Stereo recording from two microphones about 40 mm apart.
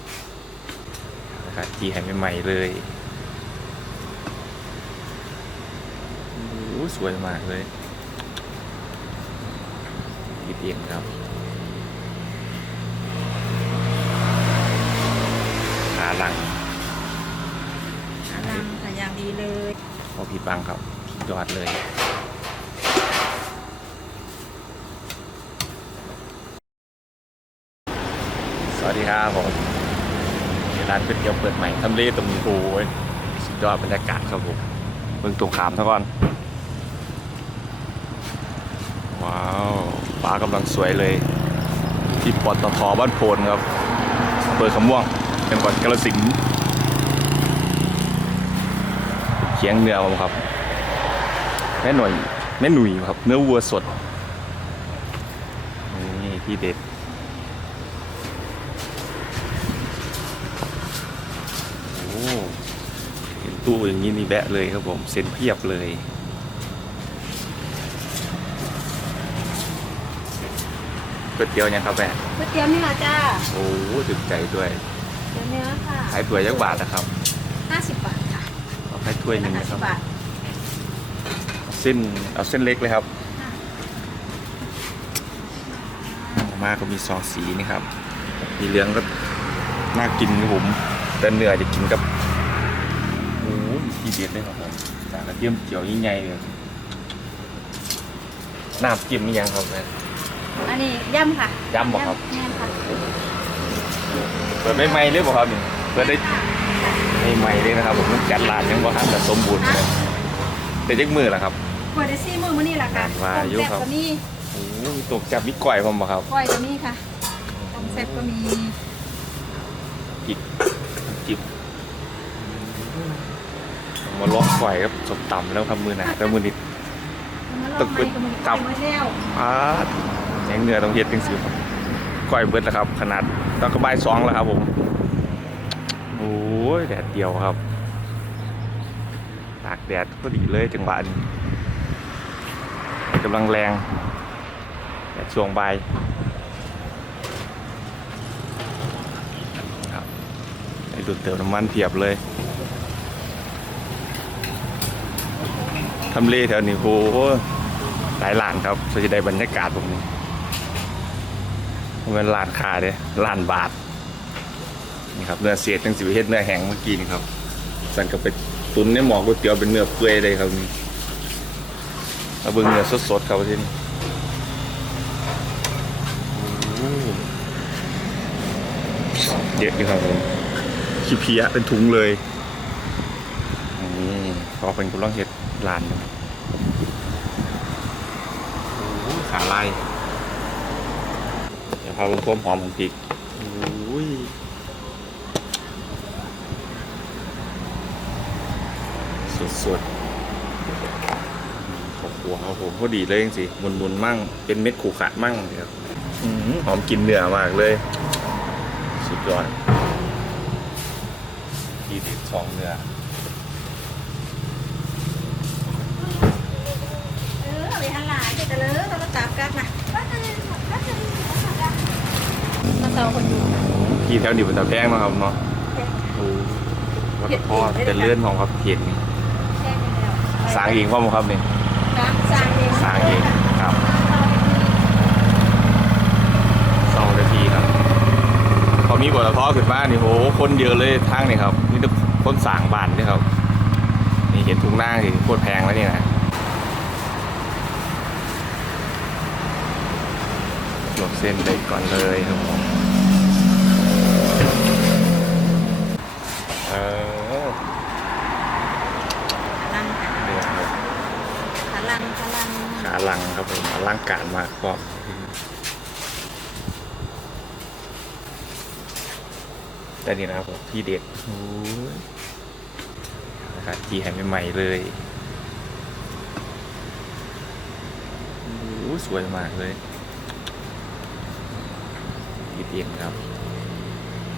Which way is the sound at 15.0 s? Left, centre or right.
Centre.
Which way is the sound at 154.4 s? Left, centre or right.
Left.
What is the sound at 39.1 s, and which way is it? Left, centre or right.
Vehicle, centre.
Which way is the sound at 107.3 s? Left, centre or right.
Centre.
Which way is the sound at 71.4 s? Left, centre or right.
Centre.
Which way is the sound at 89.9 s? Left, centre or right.
Centre.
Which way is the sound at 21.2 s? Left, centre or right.
Centre.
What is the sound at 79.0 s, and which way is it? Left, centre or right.
Speech, centre.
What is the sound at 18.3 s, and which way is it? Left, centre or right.
Music, centre.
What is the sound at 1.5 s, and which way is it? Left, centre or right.
Speech, centre.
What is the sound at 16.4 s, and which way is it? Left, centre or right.
Music, right.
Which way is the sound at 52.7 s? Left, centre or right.
Centre.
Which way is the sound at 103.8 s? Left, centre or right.
Centre.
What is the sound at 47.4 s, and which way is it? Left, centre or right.
Vehicle, right.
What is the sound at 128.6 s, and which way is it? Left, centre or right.
Speech, right.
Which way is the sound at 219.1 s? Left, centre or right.
Centre.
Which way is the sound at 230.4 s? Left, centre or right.
Centre.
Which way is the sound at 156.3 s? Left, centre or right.
Centre.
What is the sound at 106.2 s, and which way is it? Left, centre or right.
Vehicle, centre.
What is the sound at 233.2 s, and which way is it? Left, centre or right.
Vehicle, right.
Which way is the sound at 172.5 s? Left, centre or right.
Centre.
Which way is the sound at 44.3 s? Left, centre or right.
Centre.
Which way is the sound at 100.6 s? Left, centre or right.
Right.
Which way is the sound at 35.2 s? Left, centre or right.
Right.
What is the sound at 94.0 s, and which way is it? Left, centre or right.
Speech, centre.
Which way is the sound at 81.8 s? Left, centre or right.
Centre.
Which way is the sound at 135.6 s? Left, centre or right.
Centre.